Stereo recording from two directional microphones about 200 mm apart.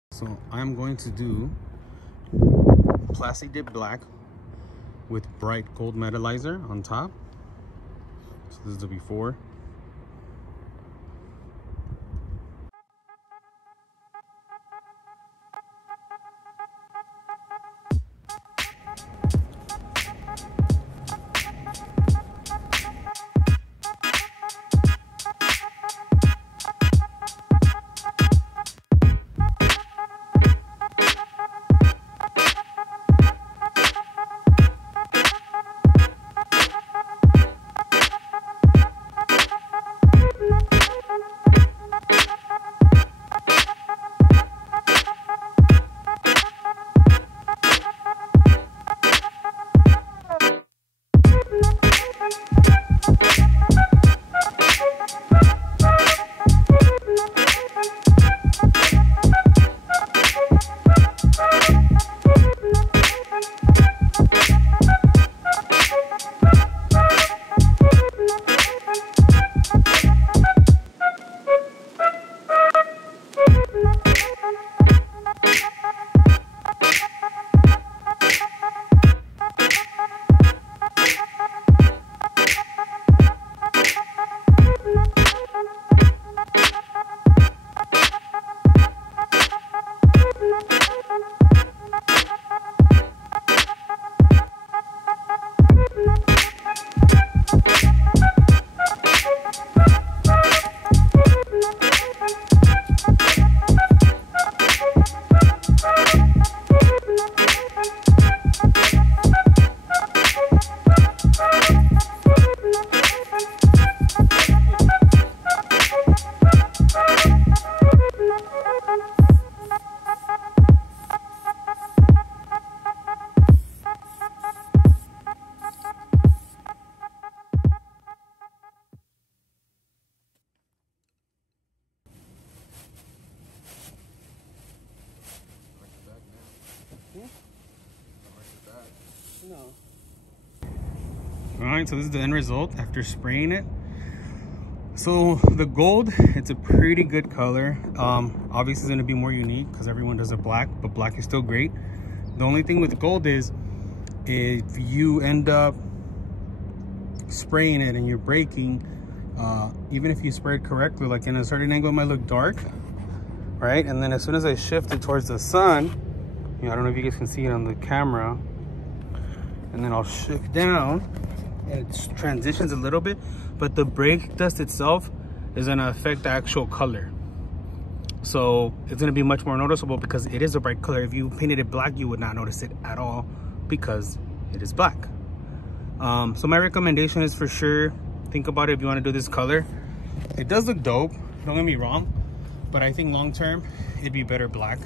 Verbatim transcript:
So I'm going to do Classy Dip Black with bright gold metallizer on top. So this is the before. No. Alright, so this is the end result after spraying it. So the gold, it's a pretty good color. Um, obviously it's going to be more unique because everyone does a black, but black is still great. The only thing with gold is if you end up spraying it and you're braking, uh, even if you spray it correctly, like in a certain angle it might look dark, right? And then as soon as I shift it towards the sun, you know, I don't know if you guys can see it on the camera, and then I'll shift down and it transitions a little bit, but the brake dust itself is going to affect the actual color. So it's going to be much more noticeable because it is a bright color. If you painted it black, you would not notice it at all because it is black. Um, so my recommendation is for sure, think about it if you want to do this color. It does look dope, don't get me wrong, but I think long term it'd be better black.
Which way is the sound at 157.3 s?
15° left (ahead or behind).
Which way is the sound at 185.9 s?
15° left (ahead or behind).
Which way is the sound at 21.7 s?
Centre (ahead or behind).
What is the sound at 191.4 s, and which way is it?
Speech, 15° left (ahead or behind).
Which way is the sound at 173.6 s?
10° left (ahead or behind).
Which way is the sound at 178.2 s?
10° left (ahead or behind).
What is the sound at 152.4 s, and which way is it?
Speech, 15° left (ahead or behind).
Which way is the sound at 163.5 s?
15° left (ahead or behind).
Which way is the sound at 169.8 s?
5° left (ahead or behind).